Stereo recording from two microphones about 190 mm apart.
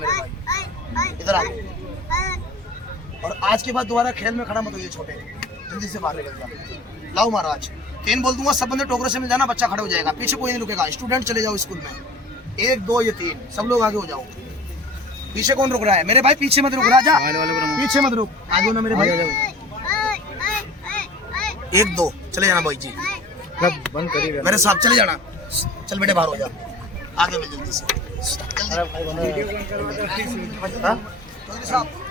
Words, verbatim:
इधर आओ, और आज के बाद दोबारा खेल में खड़ा मत होइए छोटे, जल्दी से बाहर निकल जाओ। लाओ महाराज, तीन बोल दूंगा, सब बंदे टोकरे से मिल जाना, बच्चा खड़ा हो जाएगा, पीछे कोई नहीं रुकेगा। स्टूडेंट चले जाओ स्कूल में, एक दो ये तीन, सब लोग आगे हो जाओ। पीछे कौन रुक रहा है मेरे भाई? पीछे मत रुक, राजा पीछे मत रुक, आगे ना मेरे भाई। एक दो चले जाना भाई जी, बंद करिएगा मेरे साथ, चले जाना। चल बेटे बाहर हो जा, आगे में जल्दी से।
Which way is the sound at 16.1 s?
30° right (ahead or behind).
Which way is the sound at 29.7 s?
50° right (ahead or behind).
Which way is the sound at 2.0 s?
15° left (ahead or behind).